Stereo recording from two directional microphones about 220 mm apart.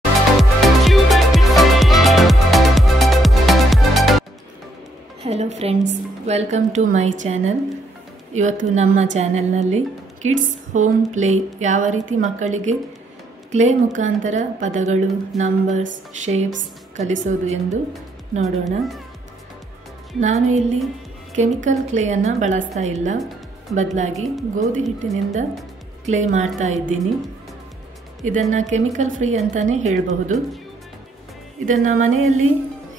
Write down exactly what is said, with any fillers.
Hello friends, welcome to मೈ channel. ಇವತ್ತು ನಮ್ಮ ಚಾನೆಲ್ನಲ್ಲಿ ಕಿಡ್ಸ್ ಹೋಮ್ ಪ್ಲೇ ಯಾವ ರೀತಿ ಮಕ್ಕಳಿಗೆ ಕ್ಲೇ ಮುಖಾಂತರ ಪದಗಳು, ನಂಬರ್ಸ್, ಶೇಪ್ಸ್ ಕಲಿಸೋದು ಎಂದು ನೋಡೋಣ। ನಾನು ಇಲ್ಲಿ ಕೆಮಿಕಲ್ ಕ್ಲೇಯನ್ನು ಬಳಸ್ತಾ ಇಲ್ಲ, ಬದಲಾಗಿ ಗೋಧಿ ಹಿಟ್ಟಿನಿಂದ ಕ್ಲೇ ಮಾಡ್ತಾ ಇದ್ದೀನಿ। ಇದನ್ನು ಕೆಮಿಕಲ್ ಫ್ರೀ ಅಂತಾನೆ ಹೇಳಬಹುದು। ಇದನ್ನು ಮನೆಯಲ್ಲಿ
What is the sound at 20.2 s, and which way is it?
A woman's voice, 30° right (ahead or behind).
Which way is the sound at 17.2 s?
30° right (ahead or behind).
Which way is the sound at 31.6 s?
35° right (ahead or behind).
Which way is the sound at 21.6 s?
30° right (ahead or behind).